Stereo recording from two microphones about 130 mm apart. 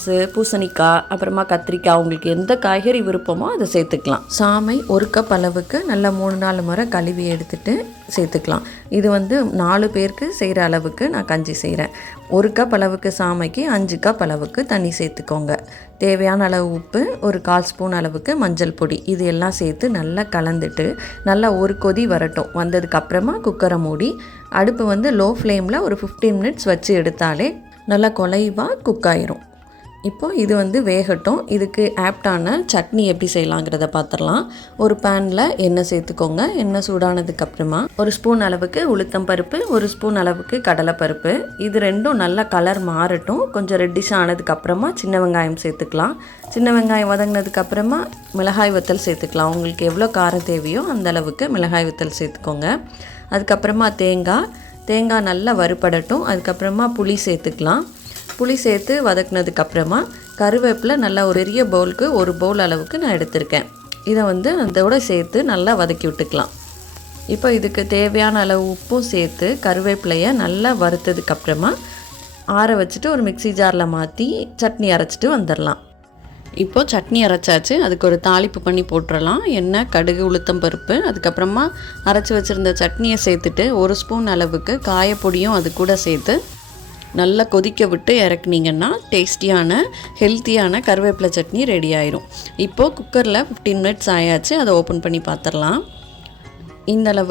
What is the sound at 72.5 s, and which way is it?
Speech, 30° left (ahead or behind).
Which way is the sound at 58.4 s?
20° left (ahead or behind).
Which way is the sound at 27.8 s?
30° left (ahead or behind).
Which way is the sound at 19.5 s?
20° left (ahead or behind).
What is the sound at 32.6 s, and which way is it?
A woman's voice, 40° left (ahead or behind).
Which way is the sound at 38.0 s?
10° left (ahead or behind).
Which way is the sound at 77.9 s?
35° left (ahead or behind).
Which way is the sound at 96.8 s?
40° left (ahead or behind).